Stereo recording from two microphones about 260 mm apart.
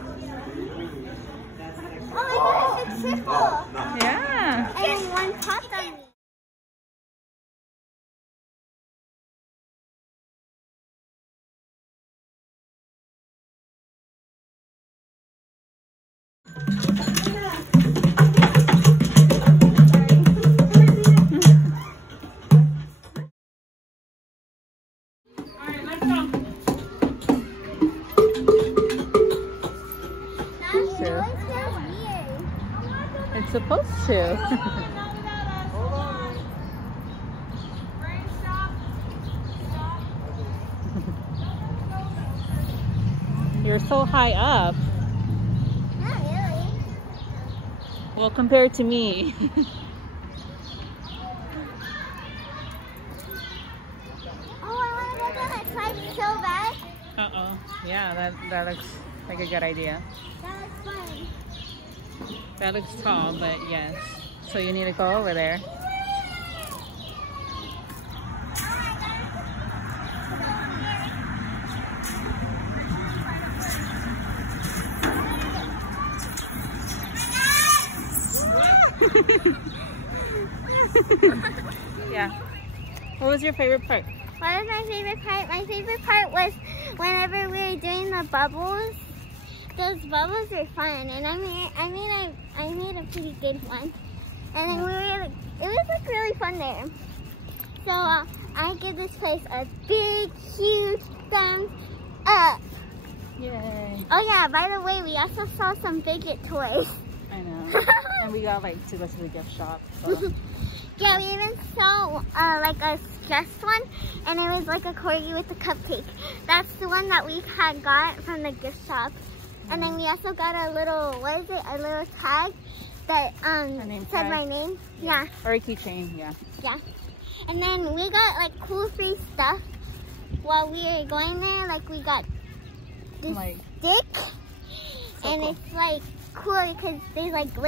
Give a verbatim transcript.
Oh my gosh, it's triple. Yeah. And one popped on me. It's supposed to. You're so high up. Not really. Well, compared to me. Oh, I want to go down that slide so bad. Uh-oh. Yeah, that, that looks like a good idea. That looks fun. That looks tall, but yes. So you need to go over there. Yeah. What was your favorite part? What was my favorite part? My favorite part was whenever we were doing the bubbles. Those bubbles were fun, and I mean, I mean, I, I made a pretty good one, and then we were, it was like really fun there. So uh, I give this place a big, huge thumbs up. Yay! Oh yeah, by the way, we also saw some Fidget toys. I know, and we got like to go to the gift shop. So. Yeah, we even saw uh, like a stressed one, and it was like a corgi with a cupcake. That's the one that we had got from the gift shop. And then we also got a little, what is it? A little tag that um said tag. my name. Yeah. yeah. Or a keychain, yeah. Yeah. And then we got like cool free stuff while we were going there. Like we got this like, stick. So and cool. It's like cool because there's like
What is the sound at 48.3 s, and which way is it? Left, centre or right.
Speech, centre.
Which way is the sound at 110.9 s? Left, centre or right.
Centre.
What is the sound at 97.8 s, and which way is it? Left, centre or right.
A child's voice, centre.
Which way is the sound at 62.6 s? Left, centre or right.
Centre.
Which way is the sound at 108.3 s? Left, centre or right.
Centre.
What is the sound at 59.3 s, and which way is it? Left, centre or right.
Speech, centre.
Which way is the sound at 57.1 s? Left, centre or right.
Right.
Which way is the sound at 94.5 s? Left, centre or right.
Centre.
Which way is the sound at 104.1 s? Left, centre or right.
Centre.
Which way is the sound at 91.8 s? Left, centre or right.
Centre.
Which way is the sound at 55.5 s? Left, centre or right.
Centre.